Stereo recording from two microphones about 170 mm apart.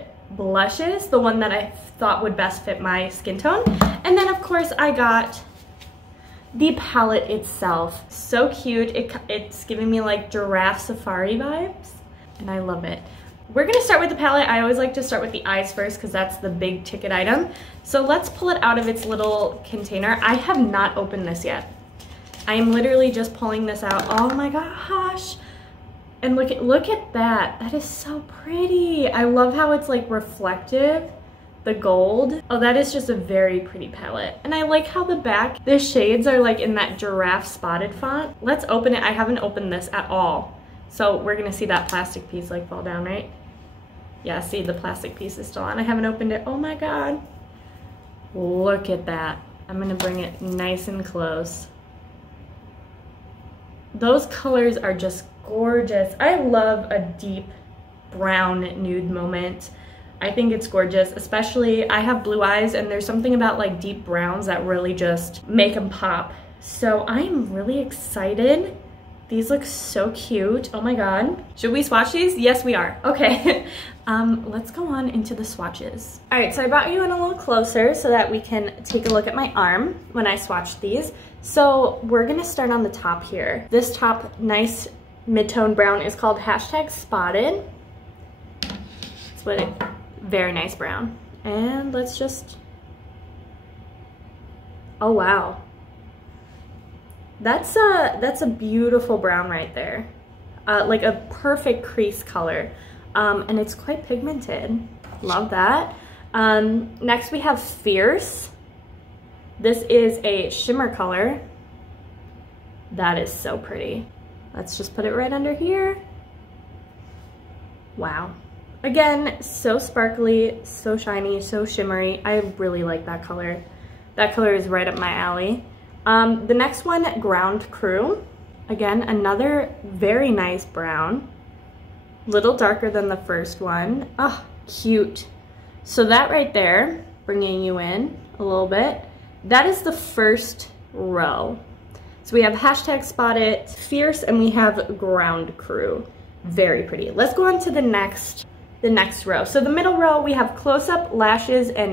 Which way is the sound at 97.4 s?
15° left (ahead or behind).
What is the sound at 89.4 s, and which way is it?
A woman's voice, 10° left (ahead or behind).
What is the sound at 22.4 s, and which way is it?
A woman's voice, centre (ahead or behind).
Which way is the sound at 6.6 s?
10° right (ahead or behind).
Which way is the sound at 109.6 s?
10° left (ahead or behind).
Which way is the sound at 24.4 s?
Centre (ahead or behind).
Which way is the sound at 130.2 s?
15° left (ahead or behind).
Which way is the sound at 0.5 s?
10° right (ahead or behind).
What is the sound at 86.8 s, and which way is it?
A woman's voice, 10° left (ahead or behind).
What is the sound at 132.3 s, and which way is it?
A woman's voice, 15° left (ahead or behind).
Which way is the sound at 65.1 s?
5° right (ahead or behind).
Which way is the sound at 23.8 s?
15° right (ahead or behind).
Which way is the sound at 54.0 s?
5° left (ahead or behind).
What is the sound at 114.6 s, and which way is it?
A woman's voice, 15° left (ahead or behind).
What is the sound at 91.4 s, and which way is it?
A woman's voice, 20° left (ahead or behind).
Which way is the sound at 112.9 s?
10° left (ahead or behind).